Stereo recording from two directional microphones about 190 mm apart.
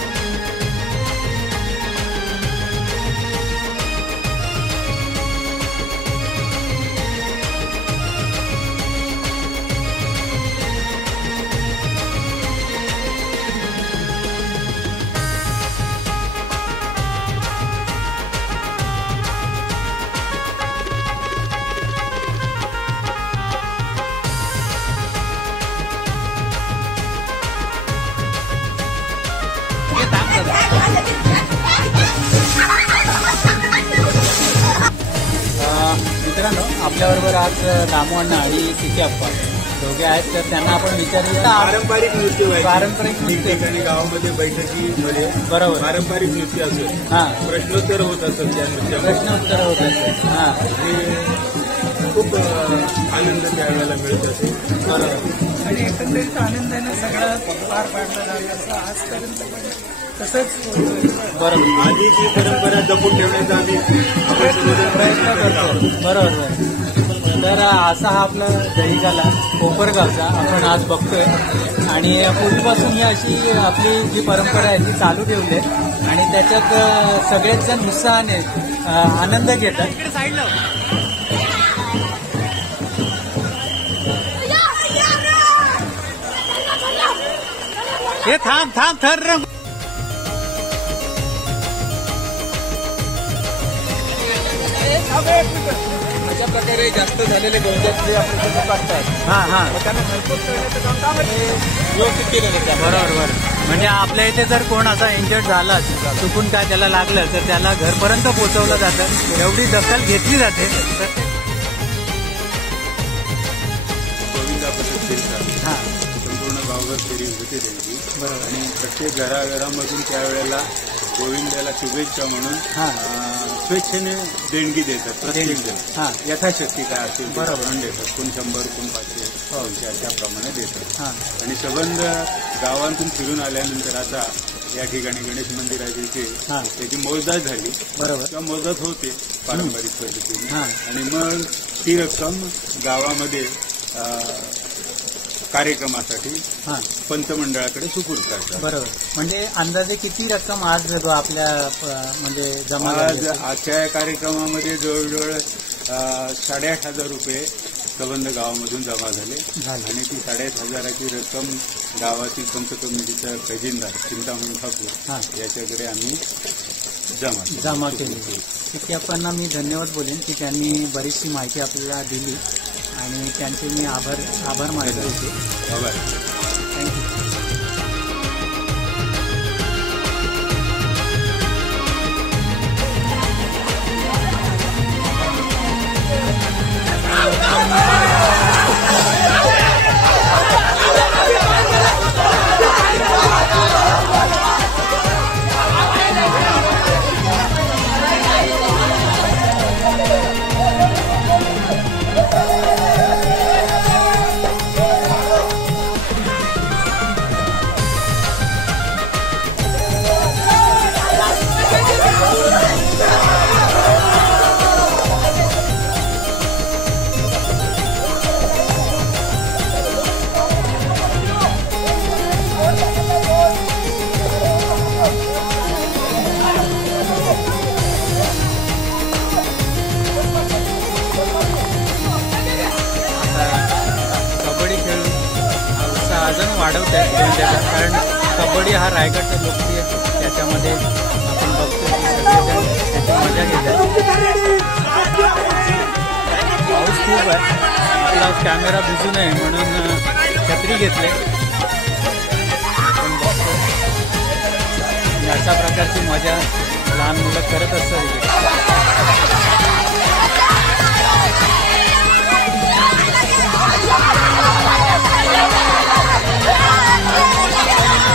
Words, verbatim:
मित्रांनो, आपल्याबरोबर आज दामू अण्णा आणि किती अप्पा दोघे आहेत, तर त्यांना आपण विचारूया. पारंपरिक नृत्य पारंपरिक नृत्य ठिकाणी गावामध्ये बैठकीमध्ये बरोबर पारंपरिक नृत्य असेल, हा प्रश्नोत्तर होत असत, त्या नृत्य प्रश्नोत्तर होत असत, हा आणि खूप आनंद त्यावेळेला मिळत असेल. बरोबर. आणि एकंदरीत आनंदाने सगळं पार पाडला जायचं आजपर्यंत तसंच. बरोबर. आधीची परंपरा जपून ठेवण्याचा आम्ही प्रयत्न करतो. बरोबर. तर असा हा आपला दहीकाला कोपरगावचा आपण आज बघतोय आणि पूर्वीपासून ही अशी आपली जी परंपरा आहे ती चालू ठेवली आहे आणि त्याच्यात सगळेच जण उत्साहाने आनंद घेतात. हे थांब थांब थर अशा प्रकारे जास्त झालेले गवजातले आपले सगळं काढतात. हा हा त्यांना घरपोच करण्याचं काम काम व्यवस्थित केलं जातं. बरोबर बरोबर. म्हणजे आपल्या इथे जर कोण असा इंजर्ड झाला चुकून काय त्याला लागलं तर त्याला घरपर्यंत पोहोचवलं जातं, एवढी दखल घेतली जाते. हा संपूर्ण गावभर फेरी होते त्यांची. बरोबर. आणि प्रत्येक घराघरामधून त्यावेळेला गोविंदाला शुभेच्छा म्हणून स्वेच्छेने देणगी देतात प्रत्येक जण. हा यथाशक्ती काय असेल बरोबर देतात. कोण शंभर कोण पाचशे दोनशे अशाप्रमाणे देतात. आणि संबंध गावांतून फिरून आल्यानंतर आता या ठिकाणी गणेश मंदिर आहे तिथे त्याची मोजदाद झाली. बरोबर. किंवा मोजदाद होते पारंपरिक पद्धतीने. आणि मग ती रक्कम गावामध्ये कार्यक्रमासाठी पंचमंडळाकडे सुपूर्द करतात. बरोबर. म्हणजे अंदाजे किती रक्कम आज आपल्या म्हणजे जमा आज आजच्या कार्यक्रमामध्ये जवळजवळ साडेआठ हजार रुपये संबंध गावामधून जमा झाले. आणि ती साडेआठ हजाराची रक्कम गावातील पंच कमिटीचा खजिनदार चिंतामणी ठाकूर याच्याकडे आम्ही जमा जमा केली. ठीक आपण मी धन्यवाद बोलेन की त्यांनी बरीचशी माहिती आपल्याला दिली आणि त्यांचे मी आभार आभार मानतो होते. थँक्यू. अजून वाढवत आहे कारण कबड्डी हा रायगडचा लोकप्रिय त्याच्यामध्ये आपण बघतो सगळेजण त्याची मजा घेतात. पाऊस खूप आहे, आपला कॅमेरा भिजू नये म्हणून छत्री घेतले. आपण बघतो अशा प्रकारची मजा लहान मुलं करत असतात.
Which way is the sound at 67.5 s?
20° left (ahead or behind).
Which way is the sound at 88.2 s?
5° left (ahead or behind).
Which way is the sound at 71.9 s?
20° left (ahead or behind).